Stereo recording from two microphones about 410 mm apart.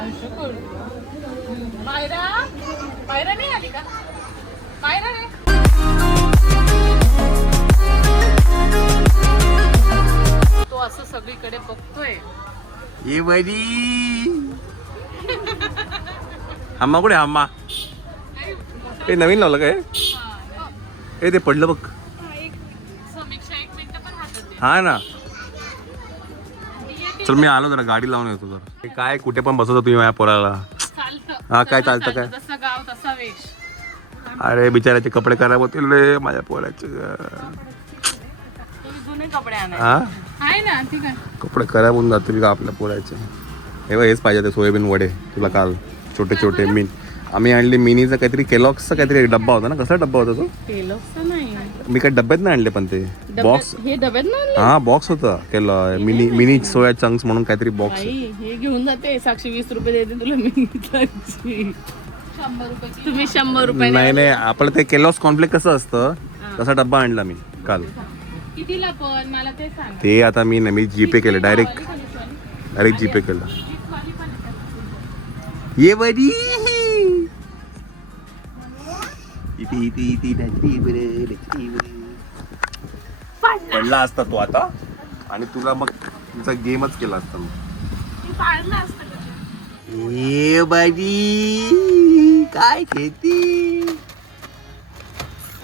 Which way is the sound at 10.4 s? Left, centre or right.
Centre.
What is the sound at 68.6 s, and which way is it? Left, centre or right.
Speech, left.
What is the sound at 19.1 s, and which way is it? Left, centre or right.
Speech, centre.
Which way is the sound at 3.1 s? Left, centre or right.
Centre.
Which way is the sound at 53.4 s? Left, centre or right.
Centre.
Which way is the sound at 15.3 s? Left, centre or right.
Centre.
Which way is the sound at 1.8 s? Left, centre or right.
Centre.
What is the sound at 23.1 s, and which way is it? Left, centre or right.
Music, centre.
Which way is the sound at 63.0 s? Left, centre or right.
Centre.